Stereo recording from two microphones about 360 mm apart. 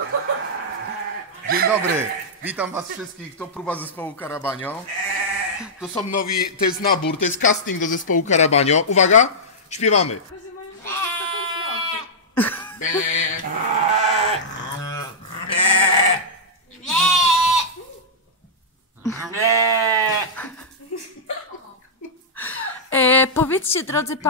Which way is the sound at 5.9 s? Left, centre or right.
Left.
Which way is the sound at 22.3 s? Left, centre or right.
Centre.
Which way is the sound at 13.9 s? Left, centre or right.
Centre.